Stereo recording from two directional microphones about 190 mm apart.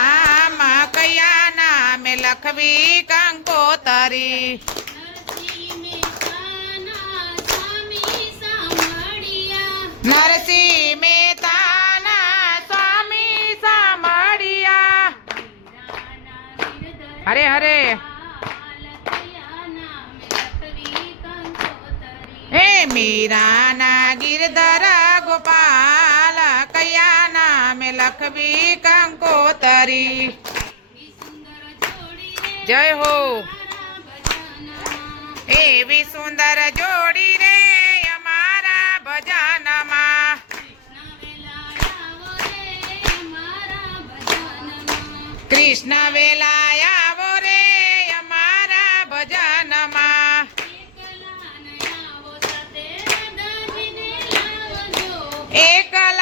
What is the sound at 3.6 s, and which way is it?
Mantra, 40° left (ahead or behind).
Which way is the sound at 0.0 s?
45° left (ahead or behind).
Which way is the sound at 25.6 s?
50° right (ahead or behind).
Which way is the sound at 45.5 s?
25° left (ahead or behind).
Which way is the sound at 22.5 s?
35° right (ahead or behind).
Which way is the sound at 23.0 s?
40° right (ahead or behind).